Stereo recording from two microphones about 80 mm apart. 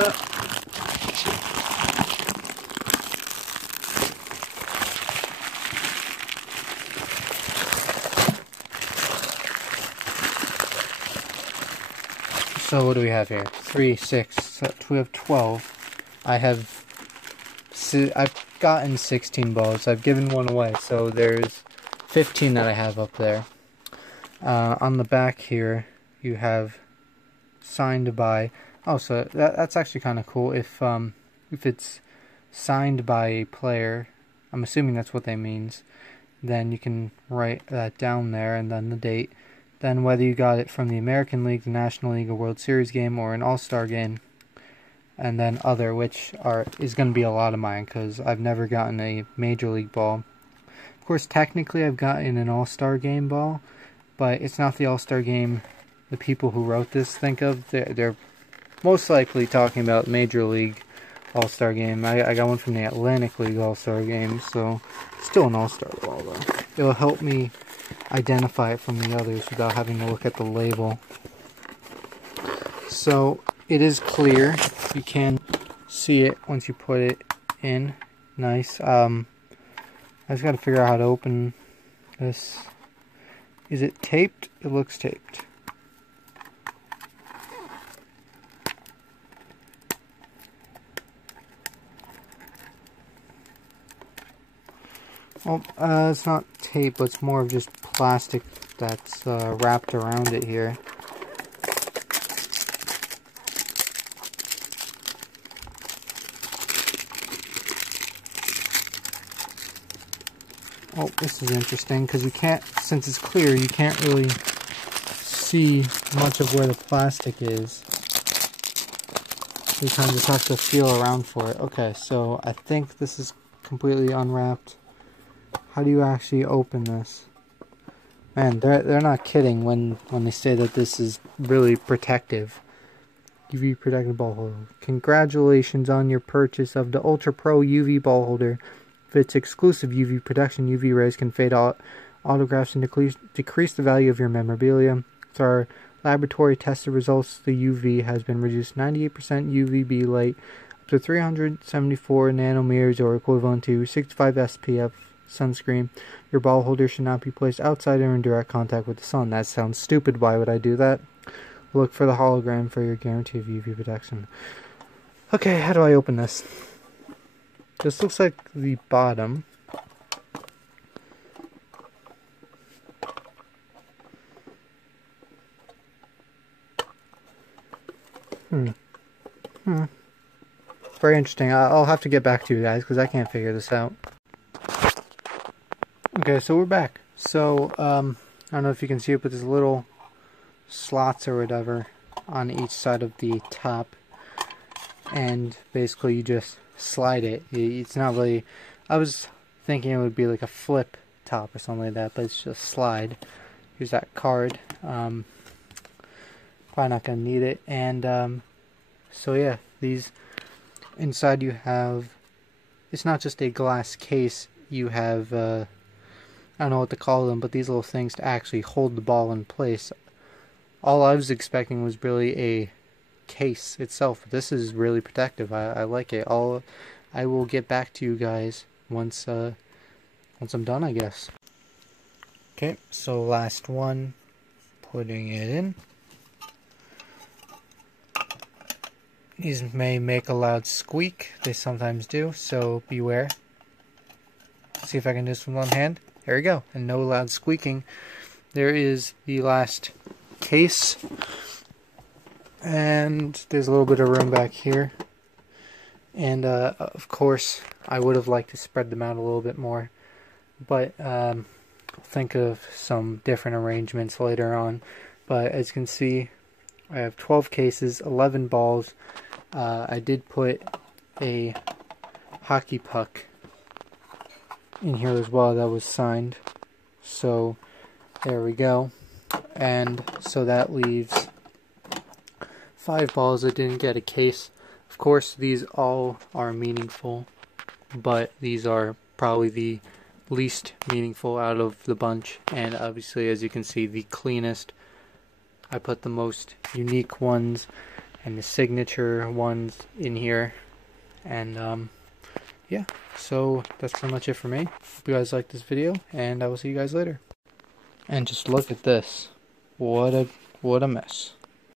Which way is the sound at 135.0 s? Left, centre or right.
Centre.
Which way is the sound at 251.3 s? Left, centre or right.
Right.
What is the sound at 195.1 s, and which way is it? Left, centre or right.
Speech, left.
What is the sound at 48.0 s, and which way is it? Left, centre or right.
Speech, left.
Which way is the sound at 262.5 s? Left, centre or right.
Left.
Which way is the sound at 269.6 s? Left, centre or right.
Left.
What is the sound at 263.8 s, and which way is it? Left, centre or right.
Speech, centre.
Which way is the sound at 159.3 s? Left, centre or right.
Left.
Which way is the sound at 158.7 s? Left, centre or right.
Centre.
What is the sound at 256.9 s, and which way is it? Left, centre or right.
Speech, centre.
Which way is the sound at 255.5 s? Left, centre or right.
Right.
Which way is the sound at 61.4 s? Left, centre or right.
Left.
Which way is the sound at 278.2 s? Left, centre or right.
Left.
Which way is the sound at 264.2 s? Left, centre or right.
Left.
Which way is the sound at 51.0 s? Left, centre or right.
Left.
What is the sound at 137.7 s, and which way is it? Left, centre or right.
Speech, left.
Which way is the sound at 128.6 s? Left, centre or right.
Left.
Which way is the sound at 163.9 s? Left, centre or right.
Left.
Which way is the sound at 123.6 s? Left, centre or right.
Left.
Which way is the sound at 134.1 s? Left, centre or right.
Left.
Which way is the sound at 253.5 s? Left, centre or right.
Right.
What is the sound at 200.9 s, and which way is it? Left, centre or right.
Speech, left.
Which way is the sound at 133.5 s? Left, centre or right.
Left.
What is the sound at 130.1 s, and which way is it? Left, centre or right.
Speech, left.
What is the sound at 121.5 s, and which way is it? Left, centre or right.
Speech, left.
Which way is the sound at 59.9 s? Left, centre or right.
Left.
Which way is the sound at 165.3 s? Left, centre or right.
Centre.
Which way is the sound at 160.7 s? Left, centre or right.
Centre.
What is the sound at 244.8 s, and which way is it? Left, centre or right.
Speech, right.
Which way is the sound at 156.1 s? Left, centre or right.
Centre.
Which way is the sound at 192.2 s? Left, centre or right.
Centre.